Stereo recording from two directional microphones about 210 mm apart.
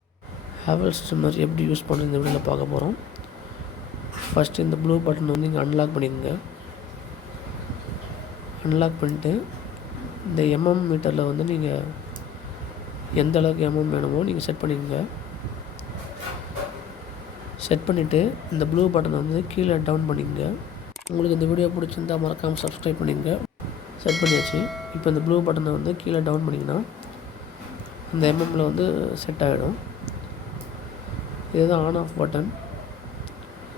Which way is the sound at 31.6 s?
25° left (ahead or behind).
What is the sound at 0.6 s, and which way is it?
Speech, 30° left (ahead or behind).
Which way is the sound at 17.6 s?
30° left (ahead or behind).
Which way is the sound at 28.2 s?
25° left (ahead or behind).